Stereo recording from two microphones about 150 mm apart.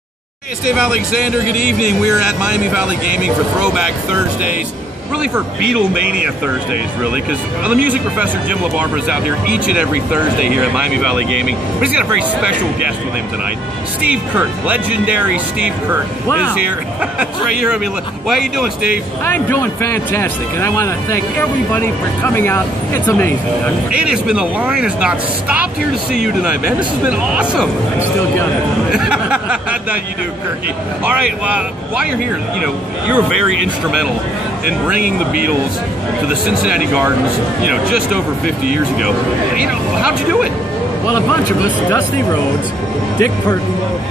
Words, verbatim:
Hey, it's Dave Alexander. Good evening. We're at Miami Valley Gaming for Throwback Thursdays. Really for Beatlemania Thursdays, really, because the music professor Jim LaBarbera is out here each and every Thursday here at Miami Valley Gaming. But he's got a very special guest with him tonight. Steve Kirk, legendary Steve Kirk, wow. is here. That's right here. I mean, how you doing, Steve? I'm doing fantastic, and I want to thank everybody for coming out. It's amazing. It has been, the line has not stopped here to see you tonight, man. This has been awesome. I still got it. That you do, Kirky. All right, well, while you're here, you know, you're very instrumental in bringing the Beatles to the Cincinnati Gardens, you know, just over fifty years ago. You know, how'd you do it? Well, a bunch of us, Dusty Rhodes, Dick Burton,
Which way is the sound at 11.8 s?
10° right (ahead or behind).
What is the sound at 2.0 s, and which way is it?
Speech, 5° right (ahead or behind).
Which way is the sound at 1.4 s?
75° left (ahead or behind).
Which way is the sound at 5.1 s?
5° right (ahead or behind).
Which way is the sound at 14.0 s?
10° right (ahead or behind).